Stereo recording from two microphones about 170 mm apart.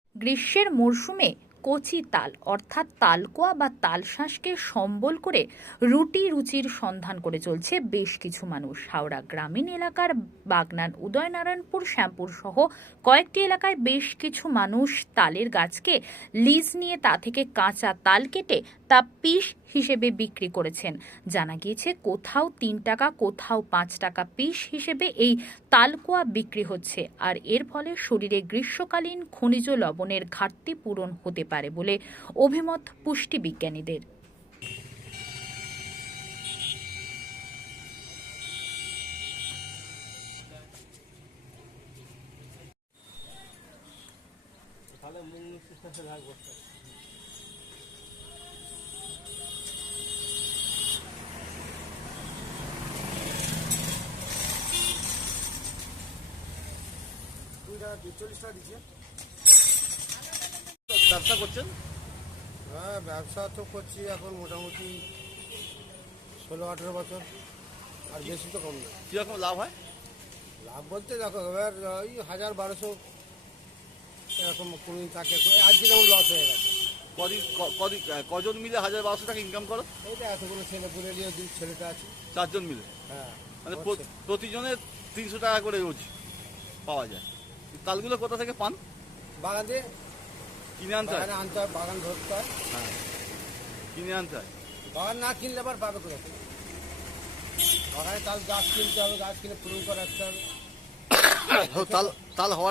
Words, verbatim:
গ্রীষ্মের মরশুমে কচি তাল অর্থাৎ তালকোয়া বা তালশাঁসকে সম্বল করে রুটি রুচির সন্ধান করে চলছে বেশ কিছু মানুষ। হাওড়া গ্রামীণ এলাকার বাগনান, উদয়নারায়ণপুর, শ্যামপুর সহ কয়েকটি এলাকায় বেশ কিছু মানুষ তালের গাছকে লিজ নিয়ে তা থেকে কাঁচা তাল কেটে তা পিস হিসেবে বিক্রি করেছেন। জানা গিয়েছে কোথাও তিন টাকা কোথাও পাঁচ টাকা পিস হিসেবে এই তালকোয়া বিক্রি হচ্ছে, আর এর ফলে শরীরে গ্রীষ্মকালীন খনিজ লবণের ঘাটতি পূরণ হতে পারে বলে অভিমত পুষ্টি বিজ্ঞানীদের। ব্যবসা করছেন? হ্যাঁ, ব্যবসা তো করছি এখন মোটামুটি ষোলো আঠেরো বছর, আর বেশি তো কম না। কীরকম লাভ হয়? লাভ বলতে দেখো এবার ওই হাজার বারোশো এরকম কোনোদিন থাকে, আজকে যেমন লস হয়ে গেছে। কদিন কদিন কজন মিলে হাজার বারোশো টাকা ইনকাম করো? এইটা এতগুলো ছেলে পুলে নিয়ে দুই ছেলেটা আছে, চারজন মিলে। হ্যাঁ, মানে প্রতিজনের তিনশো টাকা করে রোজ পাওয়া যায়। তালগুলো কোথা থেকে পান? বাগান দিয়ে কিনে আনতে হয়, আনতে হয় বাগান ধরতে হয়। হ্যাঁ, কিনে আনতে হয়। বাগান না কিনলে আবার পাবে করে, বাগানে তাল গাছ কিনতে হবে, গাছ কিনে পূরণ করাতে হবে। তাল তাল হওয়ার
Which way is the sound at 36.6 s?
65° right (ahead or behind).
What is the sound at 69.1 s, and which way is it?
A man's voice, 5° right (ahead or behind).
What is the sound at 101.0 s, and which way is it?
Speech, 10° right (ahead or behind).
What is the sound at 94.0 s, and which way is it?
A man's voice, 10° right (ahead or behind).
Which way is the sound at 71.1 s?
5° right (ahead or behind).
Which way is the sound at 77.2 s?
5° right (ahead or behind).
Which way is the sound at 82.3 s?
5° right (ahead or behind).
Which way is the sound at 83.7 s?
5° right (ahead or behind).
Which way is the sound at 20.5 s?
10° left (ahead or behind).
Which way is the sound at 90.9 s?
10° right (ahead or behind).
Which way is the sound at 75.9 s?
Centre (ahead or behind).